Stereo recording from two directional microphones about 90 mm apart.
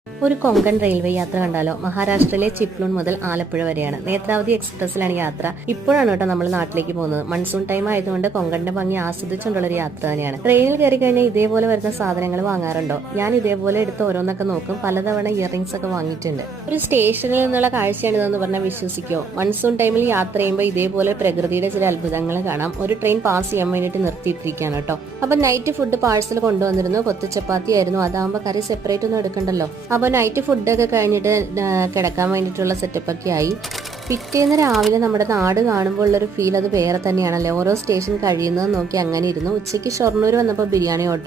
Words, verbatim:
ഒരു കൊങ്കൺ റെയിൽവേ യാത്ര കണ്ടാലോ? മഹാരാഷ്ട്രയിലെ ചിപ്ലൂൺ മുതൽ ആലപ്പുഴ വരെയാണ്. നേത്രാവതി എക്സ്പ്രസിലാണ് യാത്ര. ഇപ്പോഴാണ് കേട്ടോ നമ്മൾ നാട്ടിലേക്ക് പോകുന്നത്. മൺസൂൺ ടൈം ആയതുകൊണ്ട് കൊങ്കണിന്റെ ഭംഗി ആസ്വദിച്ചുകൊണ്ടുള്ള ഒരു യാത്ര തന്നെയാണ്. ട്രെയിനിൽ കയറി കഴിഞ്ഞാൽ ഇതേപോലെ വരുന്ന സാധനങ്ങൾ വാങ്ങാറുണ്ടോ? ഞാൻ ഇതേപോലെ എടുത്ത് ഓരോന്നൊക്കെ നോക്കും. പലതവണ ഇയറിംഗ്സ് ഒക്കെ വാങ്ങിയിട്ടുണ്ട്. ഒരു സ്റ്റേഷനിൽ നിന്നുള്ള കാഴ്ചയാണ് ഇതെന്ന് പറഞ്ഞാൽ വിശ്വസിക്കോ? മൺസൂൺ ടൈമിൽ യാത്ര ചെയ്യുമ്പോൾ ഇതേപോലെ പ്രകൃതിയുടെ ചില അത്ഭുതങ്ങൾ കാണാം. ഒരു ട്രെയിൻ പാസ് ചെയ്യാൻ വേണ്ടിയിട്ട് നിർത്തിയിട്ടിരിക്കുകയാണ് കേട്ടോ. അപ്പൊ നൈറ്റ് ഫുഡ് പാഴ്സൽ കൊണ്ടുവന്നിരുന്നു. കൊത്തു ചപ്പാത്തി ആയിരുന്നു. അതാകുമ്പോൾ കറി സെപ്പറേറ്റ് ഒന്നും എടുക്കണ്ടല്ലോ. അപ്പൊ നൈറ്റ് ഫുഡൊക്കെ കഴിഞ്ഞിട്ട് കിടക്കാൻ വേണ്ടിയിട്ടുള്ള സെറ്റപ്പൊക്കെ ആയി. പിറ്റേന്ന് രാവിലെ നമ്മുടെ നാട് കാണുമ്പോൾ ഉള്ളൊരു ഫീൽ അത് വേറെ തന്നെയാണല്ലേ. ഓരോ സ്റ്റേഷൻ കഴിയുന്നത് നോക്കി അങ്ങനെ ഇരുന്നു. ഉച്ചയ്ക്ക് ഷൊർണൂർ വന്നപ്പോൾ ബിരിയാണി ഓർഡർ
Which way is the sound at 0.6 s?
20° right (ahead or behind).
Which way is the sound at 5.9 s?
10° right (ahead or behind).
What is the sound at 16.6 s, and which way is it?
A woman's voice, 20° right (ahead or behind).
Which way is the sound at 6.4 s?
20° right (ahead or behind).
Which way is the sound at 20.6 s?
25° right (ahead or behind).